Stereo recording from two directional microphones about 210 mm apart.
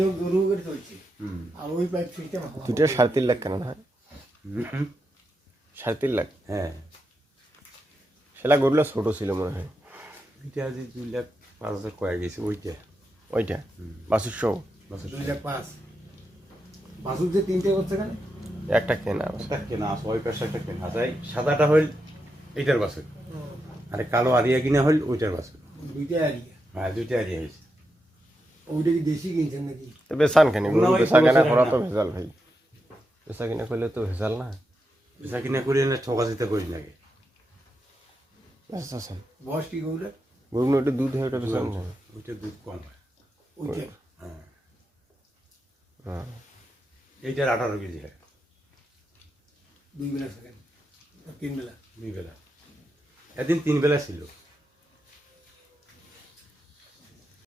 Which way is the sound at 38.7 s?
15° right (ahead or behind).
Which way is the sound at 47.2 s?
Centre (ahead or behind).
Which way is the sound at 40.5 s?
15° right (ahead or behind).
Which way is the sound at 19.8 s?
15° right (ahead or behind).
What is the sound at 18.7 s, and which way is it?
Speech, 5° right (ahead or behind).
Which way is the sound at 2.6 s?
15° right (ahead or behind).